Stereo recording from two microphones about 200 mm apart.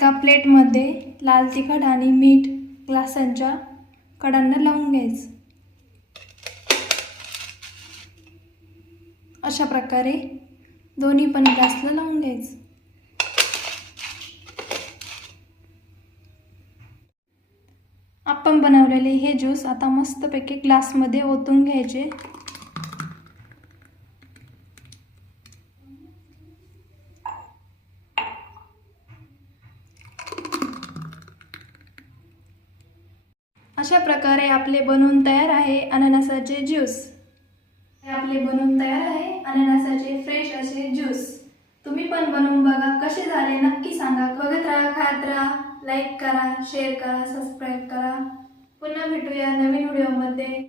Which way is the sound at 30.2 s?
15° left (ahead or behind).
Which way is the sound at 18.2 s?
45° left (ahead or behind).